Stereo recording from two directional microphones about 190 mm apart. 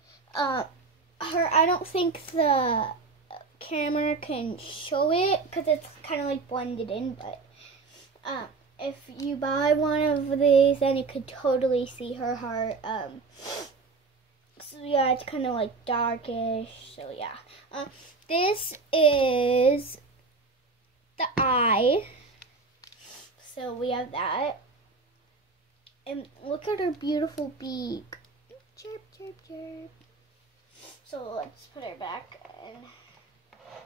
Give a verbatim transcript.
Uh, her, I don't think the camera can show it because it's kind of like blended in, but um, if you buy one of these, then you could totally see her heart. Um, so yeah, it's kind of like darkish, so yeah. Um, this is the eye, so we have that. And look at her beautiful beak. Chirp, chirp, chirp. So let's put her back and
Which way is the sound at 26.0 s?
30° left (ahead or behind).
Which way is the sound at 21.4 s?
30° left (ahead or behind).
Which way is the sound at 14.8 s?
30° left (ahead or behind).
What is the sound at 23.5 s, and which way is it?
A child's voice, 25° left (ahead or behind).